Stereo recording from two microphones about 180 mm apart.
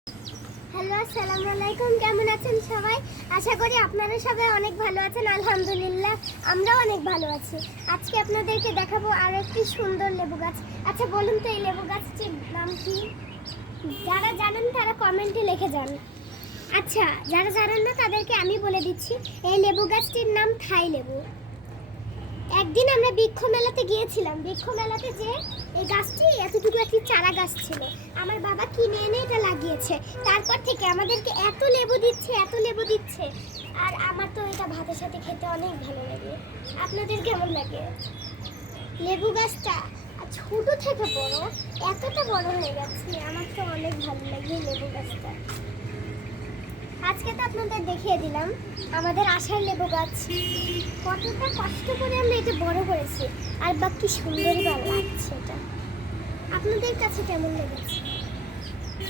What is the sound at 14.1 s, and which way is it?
Speech, 30° left (ahead or behind).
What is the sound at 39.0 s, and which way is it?
Speech, 25° left (ahead or behind).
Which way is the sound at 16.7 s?
50° left (ahead or behind).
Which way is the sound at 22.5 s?
45° left (ahead or behind).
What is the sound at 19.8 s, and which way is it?
A child's voice, 45° left (ahead or behind).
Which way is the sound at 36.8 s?
30° left (ahead or behind).